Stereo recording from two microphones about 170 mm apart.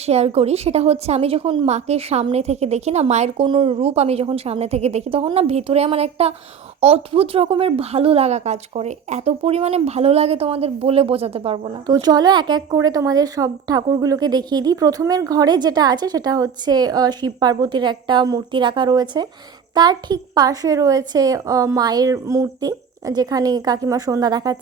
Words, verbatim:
Share করি, সেটা হচ্ছে আমি যখন মাকে সামনে থেকে দেখি না, মায়ের কোনো রূপ আমি যখন সামনে থেকে দেখি, তখন না ভেতরে আমার একটা অদ্ভুত রকমের ভালো লাগা কাজ করে। এত পরিমাণে ভালো লাগে তোমাদের বলে বোঝাতে পারবো না। তো চলো এক এক করে তোমাদের সব ঠাকুরগুলোকে দেখিয়ে দিই। প্রথমের ঘরে যেটা আছে সেটা হচ্ছে শিব পার্বতীর একটা মূর্তি রাখা রয়েছে, তার ঠিক পাশে রয়েছে মায়ের মূর্তি, যেখানে কাকিমা সন্ধ্যা দেখাচ্ছে।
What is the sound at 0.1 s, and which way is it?
A woman's voice, 40° right (ahead or behind).